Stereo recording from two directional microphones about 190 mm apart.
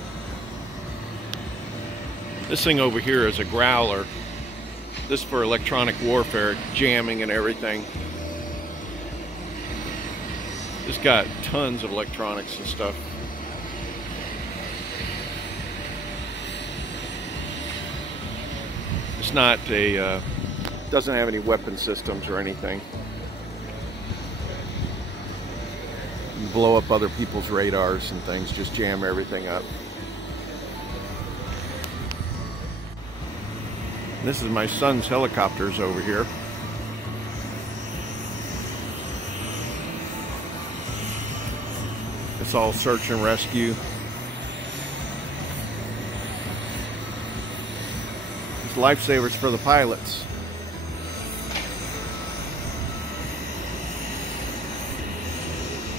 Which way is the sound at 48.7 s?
10° right (ahead or behind).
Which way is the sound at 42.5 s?
10° right (ahead or behind).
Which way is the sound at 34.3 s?
10° right (ahead or behind).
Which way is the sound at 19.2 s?
Centre (ahead or behind).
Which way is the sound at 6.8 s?
5° left (ahead or behind).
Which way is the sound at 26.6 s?
20° right (ahead or behind).